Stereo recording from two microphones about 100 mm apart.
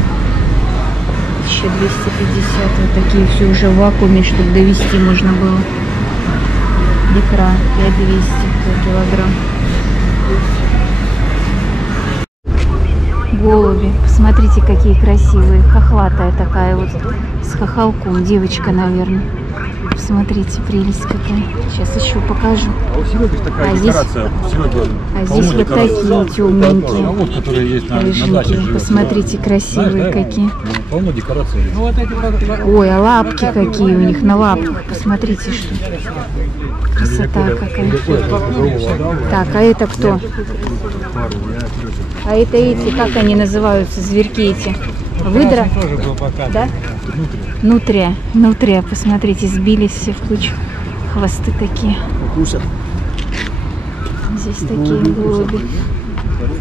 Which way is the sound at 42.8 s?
15° left (ahead or behind).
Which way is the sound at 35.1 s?
25° left (ahead or behind).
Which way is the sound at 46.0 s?
15° left (ahead or behind).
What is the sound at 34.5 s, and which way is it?
Speech, 10° left (ahead or behind).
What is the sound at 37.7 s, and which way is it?
Speech, 20° left (ahead or behind).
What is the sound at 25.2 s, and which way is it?
A man's voice, 25° left (ahead or behind).